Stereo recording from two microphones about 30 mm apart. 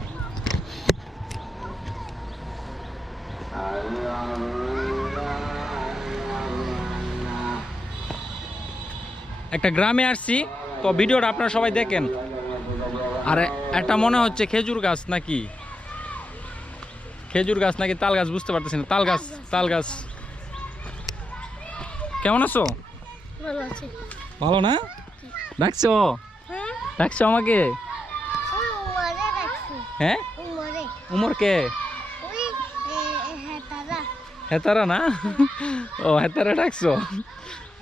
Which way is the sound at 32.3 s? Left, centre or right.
Right.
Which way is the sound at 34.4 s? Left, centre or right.
Centre.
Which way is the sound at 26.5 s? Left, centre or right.
Left.